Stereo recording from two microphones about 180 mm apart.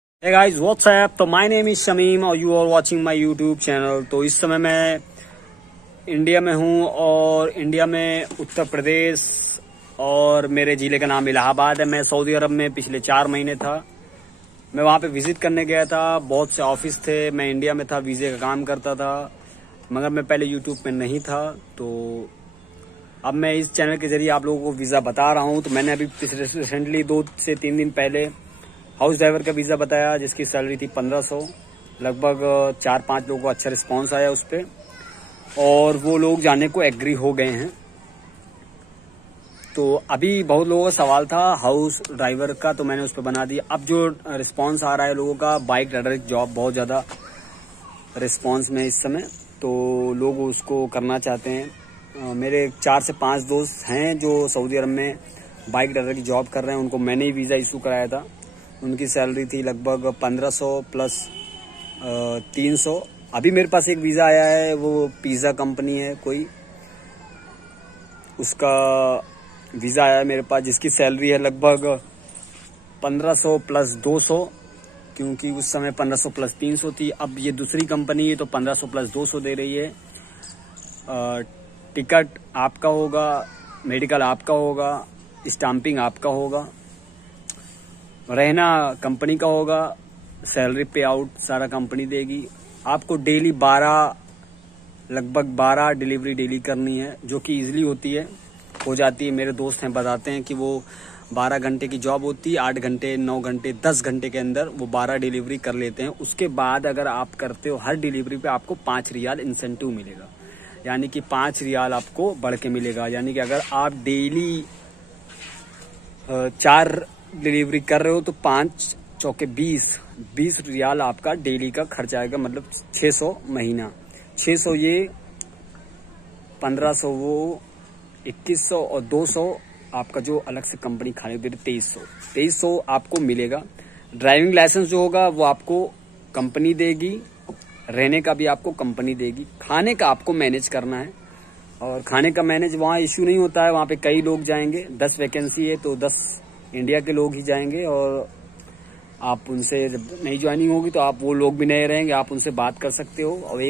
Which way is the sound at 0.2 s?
10° left (ahead or behind).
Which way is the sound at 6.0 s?
10° left (ahead or behind).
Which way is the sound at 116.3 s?
10° left (ahead or behind).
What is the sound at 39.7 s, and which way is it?
A man's voice, 10° left (ahead or behind).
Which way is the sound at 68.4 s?
15° left (ahead or behind).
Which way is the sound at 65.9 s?
15° left (ahead or behind).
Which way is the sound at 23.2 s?
10° left (ahead or behind).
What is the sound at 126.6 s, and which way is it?
Speech, 10° left (ahead or behind).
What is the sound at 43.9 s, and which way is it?
A man's voice, 10° left (ahead or behind).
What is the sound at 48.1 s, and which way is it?
A man's voice, 15° left (ahead or behind).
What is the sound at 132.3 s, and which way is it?
A man's voice, 15° left (ahead or behind).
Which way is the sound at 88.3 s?
10° left (ahead or behind).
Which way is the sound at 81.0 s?
10° left (ahead or behind).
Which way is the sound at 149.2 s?
10° left (ahead or behind).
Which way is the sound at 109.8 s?
10° left (ahead or behind).